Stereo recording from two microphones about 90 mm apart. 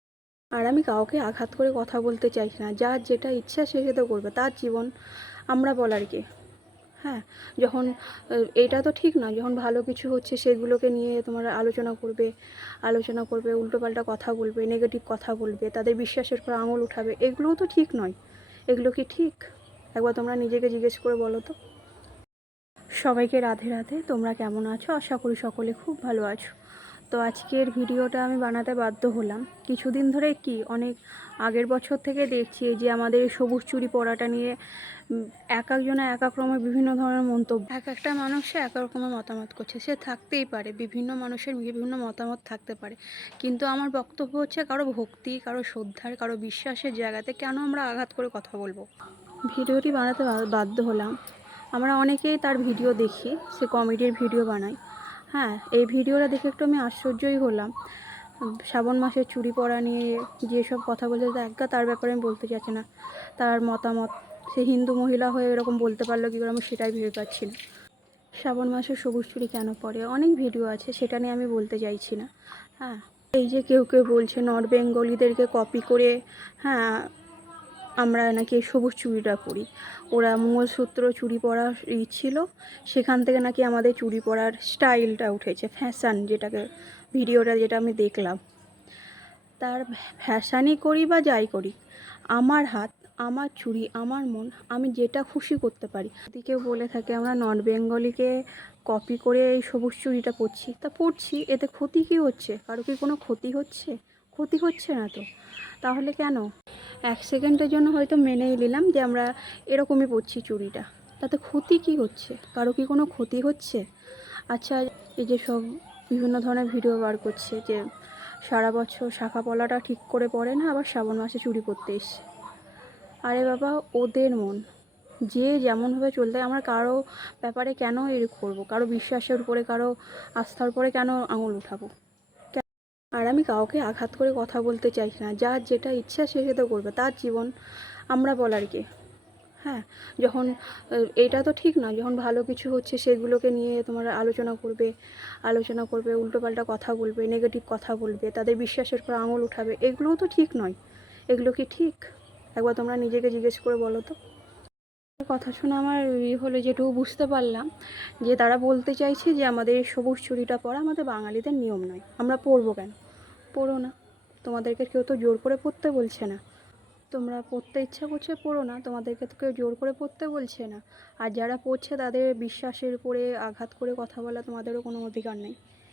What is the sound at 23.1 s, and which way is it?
Speech, 20° right (ahead or behind).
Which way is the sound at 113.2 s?
40° right (ahead or behind).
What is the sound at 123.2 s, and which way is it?
Speech, 40° right (ahead or behind).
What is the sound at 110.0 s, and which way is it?
Speech, 40° right (ahead or behind).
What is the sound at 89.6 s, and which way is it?
Speech, 40° right (ahead or behind).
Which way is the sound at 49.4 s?
45° right (ahead or behind).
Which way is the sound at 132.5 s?
35° right (ahead or behind).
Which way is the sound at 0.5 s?
35° right (ahead or behind).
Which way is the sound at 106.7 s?
55° right (ahead or behind).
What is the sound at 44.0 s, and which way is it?
Speech, 40° right (ahead or behind).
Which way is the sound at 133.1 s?
35° right (ahead or behind).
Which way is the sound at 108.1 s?
40° right (ahead or behind).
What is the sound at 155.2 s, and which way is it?
Speech, 35° right (ahead or behind).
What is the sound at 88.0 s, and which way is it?
Speech, 35° right (ahead or behind).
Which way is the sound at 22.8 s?
30° right (ahead or behind).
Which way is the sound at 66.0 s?
30° right (ahead or behind).